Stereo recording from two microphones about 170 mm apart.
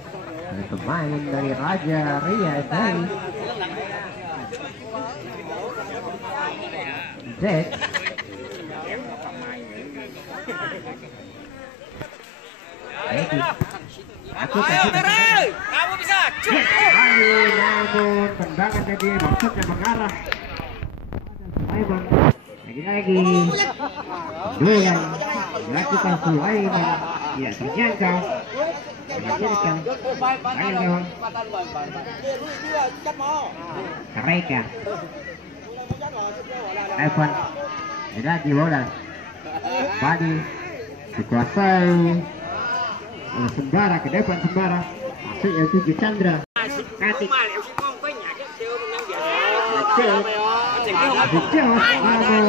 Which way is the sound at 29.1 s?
35° right (ahead or behind).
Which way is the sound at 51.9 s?
55° right (ahead or behind).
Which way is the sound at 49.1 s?
35° right (ahead or behind).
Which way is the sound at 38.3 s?
Centre (ahead or behind).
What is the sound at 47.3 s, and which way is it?
Chop, 40° right (ahead or behind).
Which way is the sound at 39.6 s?
75° right (ahead or behind).